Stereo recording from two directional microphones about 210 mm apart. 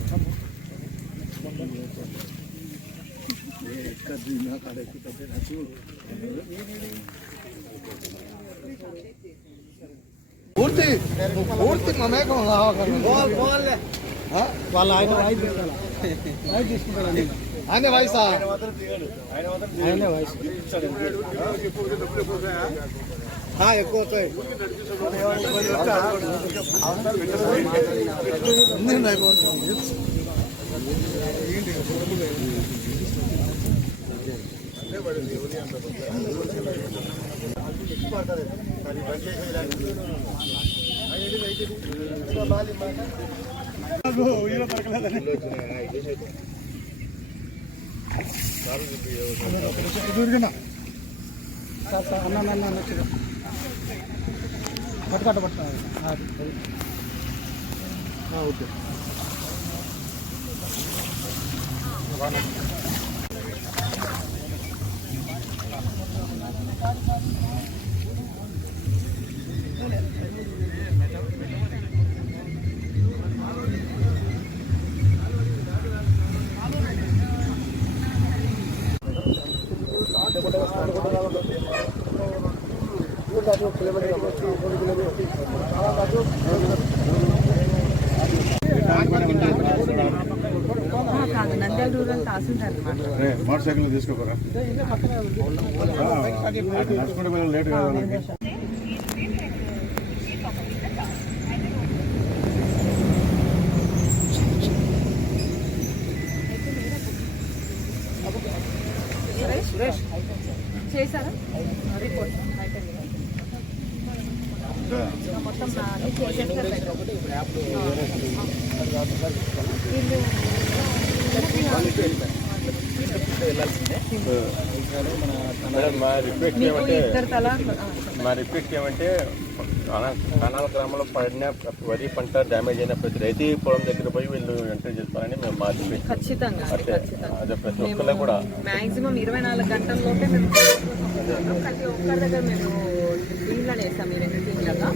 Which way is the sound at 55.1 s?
45° left (ahead or behind).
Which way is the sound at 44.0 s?
35° left (ahead or behind).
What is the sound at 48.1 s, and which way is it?
Speech, 45° left (ahead or behind).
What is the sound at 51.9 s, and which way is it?
Speech, 50° left (ahead or behind).